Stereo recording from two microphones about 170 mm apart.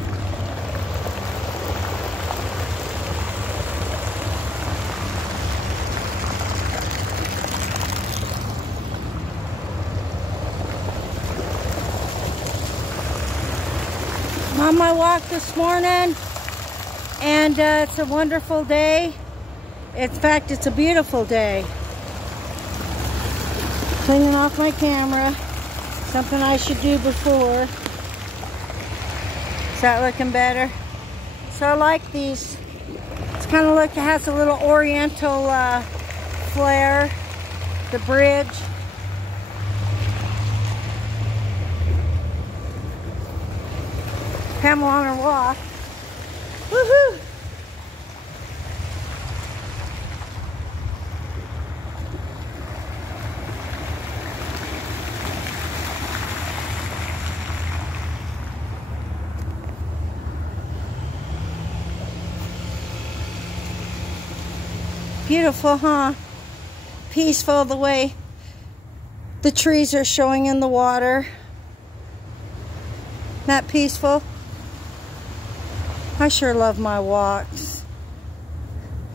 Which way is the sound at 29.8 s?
5° left (ahead or behind).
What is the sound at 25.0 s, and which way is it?
Speech, 30° right (ahead or behind).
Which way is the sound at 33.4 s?
5° right (ahead or behind).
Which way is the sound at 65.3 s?
5° left (ahead or behind).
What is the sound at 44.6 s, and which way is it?
Speech, 15° left (ahead or behind).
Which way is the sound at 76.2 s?
5° left (ahead or behind).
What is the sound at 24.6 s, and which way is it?
Speech, 15° right (ahead or behind).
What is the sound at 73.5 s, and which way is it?
Speech, 5° left (ahead or behind).